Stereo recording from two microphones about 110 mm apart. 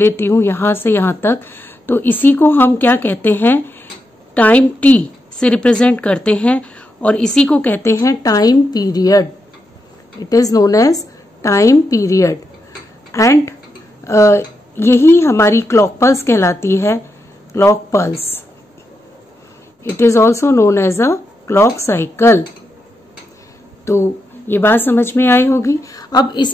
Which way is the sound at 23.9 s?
20° left (ahead or behind).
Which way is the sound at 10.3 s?
35° left (ahead or behind).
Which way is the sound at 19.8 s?
25° left (ahead or behind).